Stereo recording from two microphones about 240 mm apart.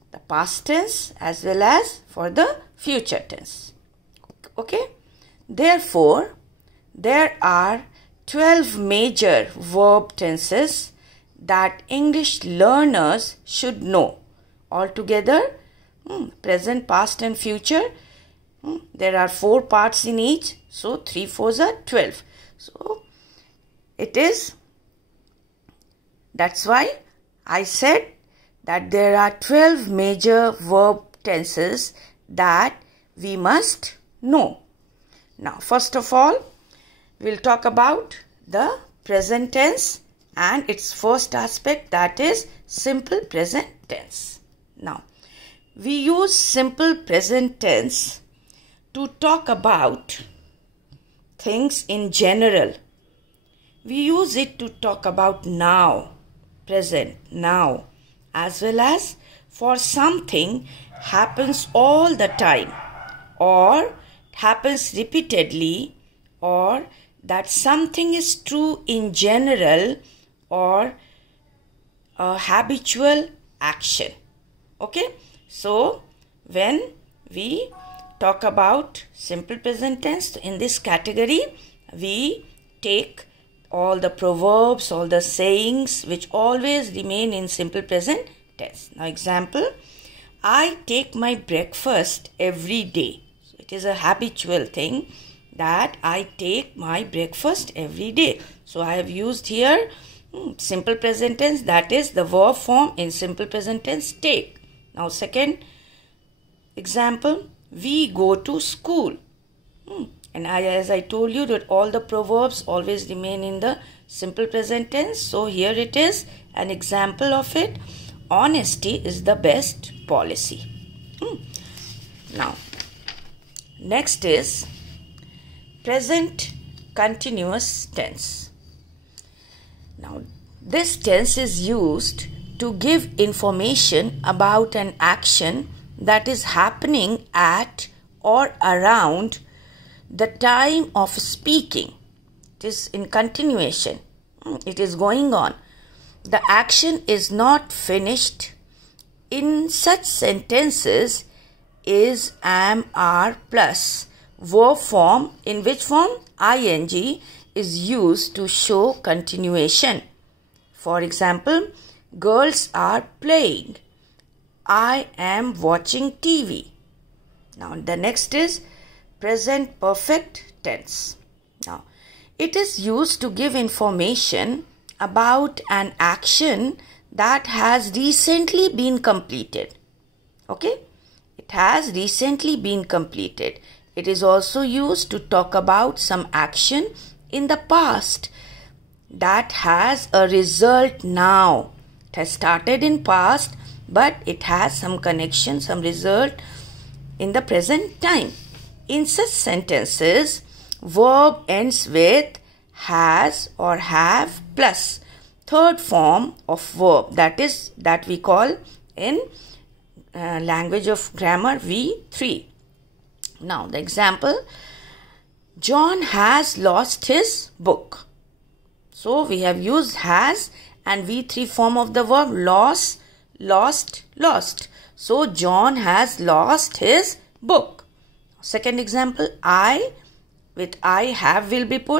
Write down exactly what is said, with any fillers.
the past tense as well as for the future tense. Okay? Therefore, there are twelve major verb tenses that English learners should know. Altogether, hmm, present, past and future, hmm, there are four parts in each. So, three fours are twelve. So, it is, that's why I said that there are twelve major verb tenses that we must know. Now, first of all, we'll talk about the present tense and its first aspect, that is simple present tense. Now, we use simple present tense to talk about things in general. We use it to talk about now, present, now, as well as for something happens all the time or happens repeatedly, or that something is true in general or a habitual action. Okay, so when we talk about simple present tense, in this category we take all the proverbs, all the sayings which always remain in simple present tense. Now, example, I take my breakfast every day. So it is a habitual thing that I take my breakfast every day. So I have used here hmm, simple present tense, that is the verb form in simple present tense, take. Now, second example, we go to school. Hmm. And I, as I told you that all the proverbs always remain in the simple present tense. So here it is an example of it. Honesty is the best policy. Hmm. Now, next is present continuous tense. Now, this tense is used to give information about an action that is happening at or around the time of speaking. It is in continuation. It is going on. The action is not finished. In such sentences is, am, are plus verb form, in which form ing is used to show continuation. For example, girls are playing. I am watching T V. Now, the next is present perfect tense. Now, it is used to give information about an action that has recently been completed. Okay? It has recently been completed. It is also used to talk about some action in the past that has a result now. It has started in past, but it has some connection, some result in the present time. In such sentences, verb ends with has or have plus third form of verb, that is that we call in uh, language of grammar V three. Now, the example, John has lost his book. So, we have used has and V three form of the verb, lost, lost, lost. So, John has lost his book. Second example, I with I have will be put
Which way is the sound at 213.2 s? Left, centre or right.
Centre.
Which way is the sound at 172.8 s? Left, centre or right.
Centre.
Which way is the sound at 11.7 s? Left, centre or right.
Centre.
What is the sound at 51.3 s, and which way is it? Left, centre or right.
Speech, right.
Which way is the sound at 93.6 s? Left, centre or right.
Right.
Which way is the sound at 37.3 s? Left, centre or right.
Right.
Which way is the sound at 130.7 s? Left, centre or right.
Centre.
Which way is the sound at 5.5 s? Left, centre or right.
Centre.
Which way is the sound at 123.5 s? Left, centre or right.
Right.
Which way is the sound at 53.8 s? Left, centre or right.
Right.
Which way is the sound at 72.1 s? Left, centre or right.
Right.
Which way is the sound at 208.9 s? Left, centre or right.
Centre.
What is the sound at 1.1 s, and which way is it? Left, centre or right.
Speech, right.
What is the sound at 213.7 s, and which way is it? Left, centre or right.
Speech, centre.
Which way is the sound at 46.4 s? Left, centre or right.
Right.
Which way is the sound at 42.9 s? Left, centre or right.
Centre.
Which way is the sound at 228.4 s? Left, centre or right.
Centre.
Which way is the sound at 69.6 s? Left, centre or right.
Right.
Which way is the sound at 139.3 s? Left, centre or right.
Centre.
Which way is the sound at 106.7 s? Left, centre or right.
Right.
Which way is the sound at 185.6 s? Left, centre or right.
Centre.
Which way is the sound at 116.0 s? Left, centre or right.
Right.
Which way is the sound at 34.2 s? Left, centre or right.
Centre.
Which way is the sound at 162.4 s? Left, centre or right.
Centre.